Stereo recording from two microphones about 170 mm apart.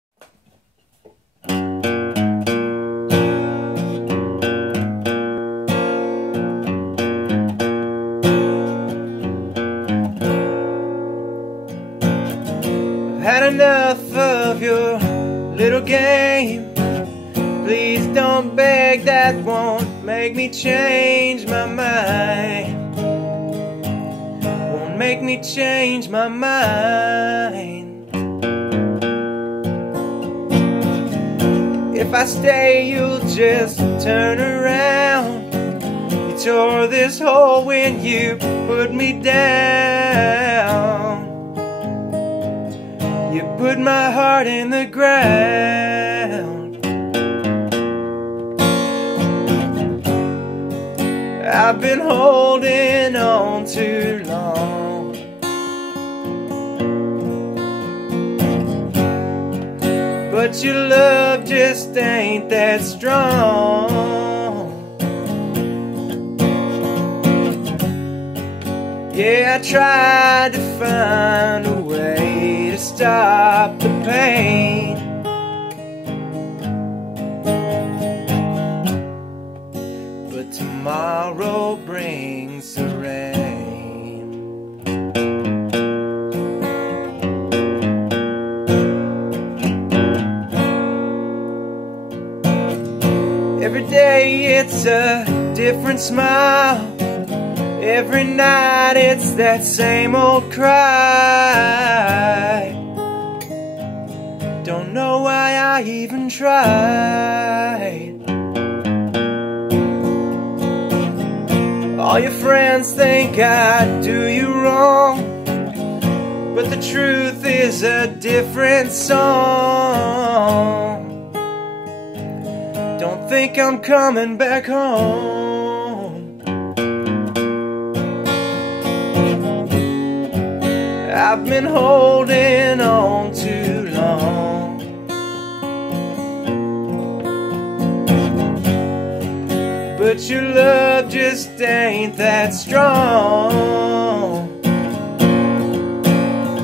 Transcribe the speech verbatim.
Had enough of your little game. Please don't beg, that won't make me change my mind. Won't make me change my mind. If I stay, you'll just turn around. You tore this hole when you put me down. You put my heart in the ground. I've been holding on too long. But your love just ain't that strong. Yeah, I tried to find a way to stop the pain. But tomorrow brings the rain. Every day it's a different smile. Every night it's that same old cry. Don't know why I even tried. All your friends think I do you wrong, but the truth is a different song. Don't think I'm coming back home. I've been holding on too long. But your love just ain't that strong.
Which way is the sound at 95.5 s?
5° right (ahead or behind).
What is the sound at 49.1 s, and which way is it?
Music, 30° right (ahead or behind).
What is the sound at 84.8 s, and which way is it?
Music, 35° right (ahead or behind).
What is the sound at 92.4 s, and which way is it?
Music, 35° right (ahead or behind).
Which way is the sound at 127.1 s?
35° right (ahead or behind).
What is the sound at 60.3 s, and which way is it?
Music, 5° right (ahead or behind).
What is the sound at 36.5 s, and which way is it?
Music, 5° right (ahead or behind).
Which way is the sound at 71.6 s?
30° right (ahead or behind).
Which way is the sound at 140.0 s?
5° right (ahead or behind).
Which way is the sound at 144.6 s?
35° right (ahead or behind).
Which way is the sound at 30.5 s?
35° right (ahead or behind).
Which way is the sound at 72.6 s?
5° right (ahead or behind).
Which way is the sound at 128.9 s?
40° right (ahead or behind).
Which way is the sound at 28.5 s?
35° right (ahead or behind).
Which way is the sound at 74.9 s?
35° right (ahead or behind).